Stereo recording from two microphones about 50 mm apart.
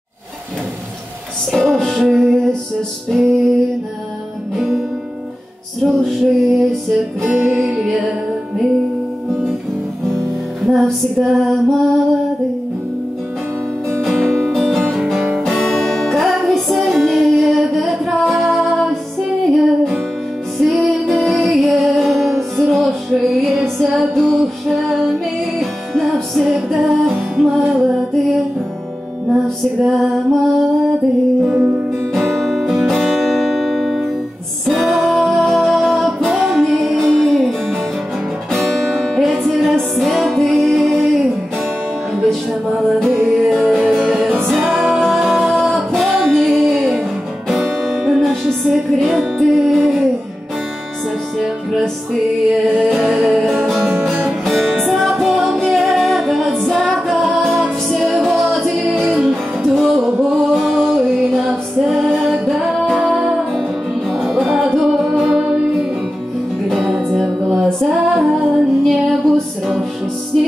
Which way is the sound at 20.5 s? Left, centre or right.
Centre.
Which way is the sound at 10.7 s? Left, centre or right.
Centre.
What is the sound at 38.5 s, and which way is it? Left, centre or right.
Music, centre.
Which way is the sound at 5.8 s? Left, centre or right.
Centre.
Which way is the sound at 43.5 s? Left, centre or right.
Centre.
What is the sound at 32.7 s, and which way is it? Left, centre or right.
Music, centre.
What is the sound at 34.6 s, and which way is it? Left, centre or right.
Music, centre.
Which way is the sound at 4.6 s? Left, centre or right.
Centre.